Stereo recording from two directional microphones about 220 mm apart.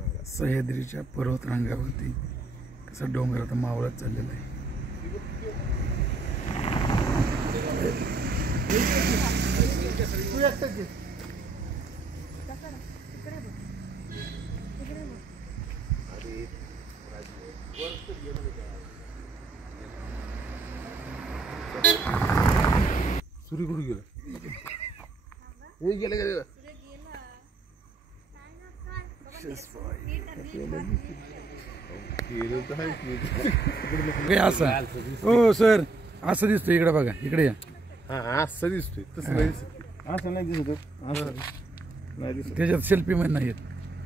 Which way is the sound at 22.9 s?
35° left (ahead or behind).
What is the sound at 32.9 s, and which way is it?
Speech, 50° left (ahead or behind).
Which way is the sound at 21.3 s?
Centre (ahead or behind).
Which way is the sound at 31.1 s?
45° left (ahead or behind).